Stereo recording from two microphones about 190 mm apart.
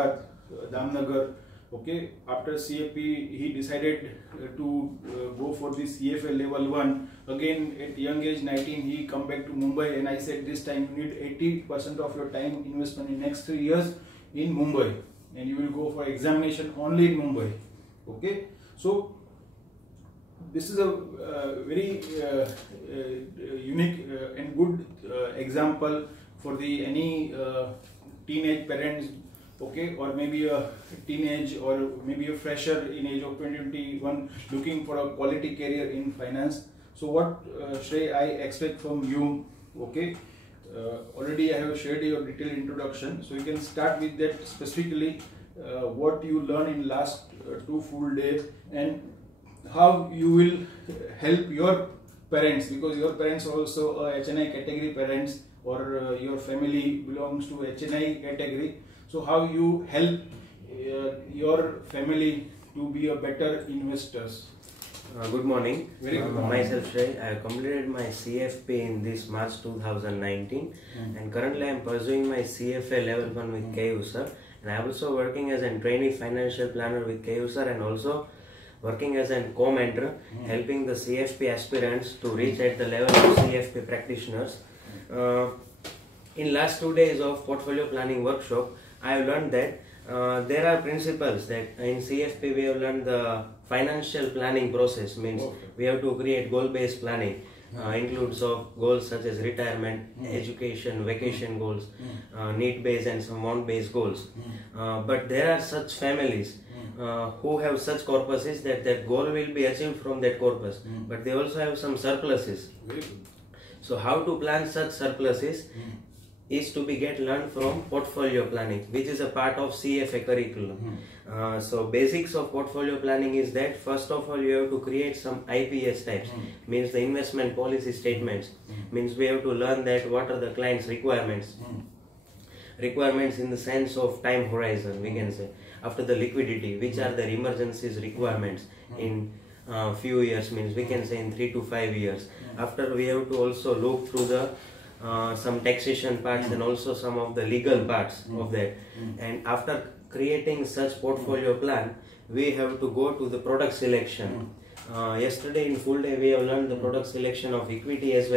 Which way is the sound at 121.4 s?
10° right (ahead or behind).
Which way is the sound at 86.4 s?
10° right (ahead or behind).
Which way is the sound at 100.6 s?
5° right (ahead or behind).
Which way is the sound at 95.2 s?
5° right (ahead or behind).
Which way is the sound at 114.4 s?
5° right (ahead or behind).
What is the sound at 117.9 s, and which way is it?
Speech, 5° right (ahead or behind).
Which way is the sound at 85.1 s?
10° right (ahead or behind).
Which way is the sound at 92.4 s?
10° right (ahead or behind).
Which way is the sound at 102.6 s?
5° right (ahead or behind).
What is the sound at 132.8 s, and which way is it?
Speech, 5° right (ahead or behind).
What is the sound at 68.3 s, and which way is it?
Speech, 10° right (ahead or behind).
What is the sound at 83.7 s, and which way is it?
Speech, 15° right (ahead or behind).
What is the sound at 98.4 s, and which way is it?
Speech, 5° right (ahead or behind).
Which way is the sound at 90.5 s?
10° right (ahead or behind).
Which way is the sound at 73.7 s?
10° right (ahead or behind).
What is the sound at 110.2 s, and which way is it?
Speech, 5° right (ahead or behind).